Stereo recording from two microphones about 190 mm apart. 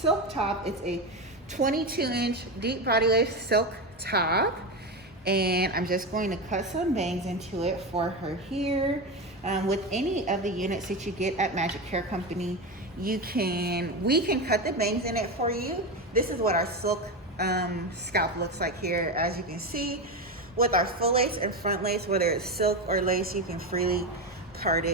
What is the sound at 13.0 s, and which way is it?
A woman's voice, 50° right (ahead or behind).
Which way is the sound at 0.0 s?
30° right (ahead or behind).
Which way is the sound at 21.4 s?
50° right (ahead or behind).